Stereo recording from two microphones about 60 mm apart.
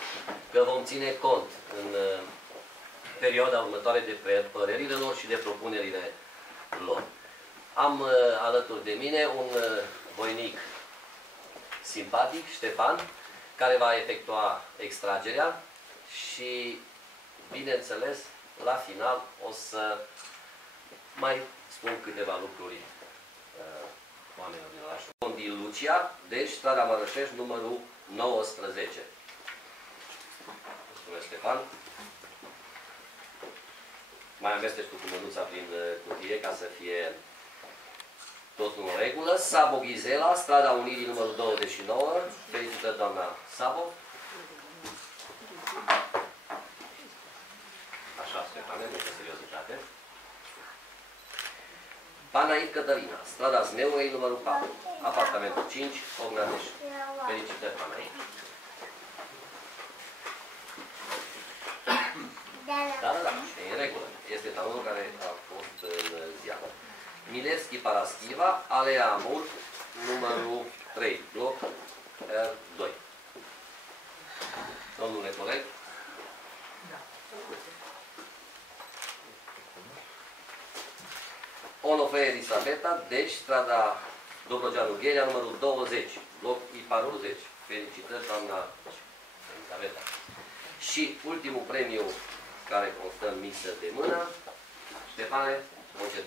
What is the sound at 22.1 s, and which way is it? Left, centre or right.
Speech, centre.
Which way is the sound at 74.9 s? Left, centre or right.
Centre.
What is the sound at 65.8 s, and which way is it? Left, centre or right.
Camera, right.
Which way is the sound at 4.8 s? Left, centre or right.
Right.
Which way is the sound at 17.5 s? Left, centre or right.
Centre.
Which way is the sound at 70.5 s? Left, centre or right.
Centre.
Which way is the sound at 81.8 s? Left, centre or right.
Centre.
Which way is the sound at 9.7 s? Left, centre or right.
Centre.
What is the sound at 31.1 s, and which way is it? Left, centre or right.
Speech, centre.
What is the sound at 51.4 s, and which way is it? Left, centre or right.
Single-lens reflex camera, right.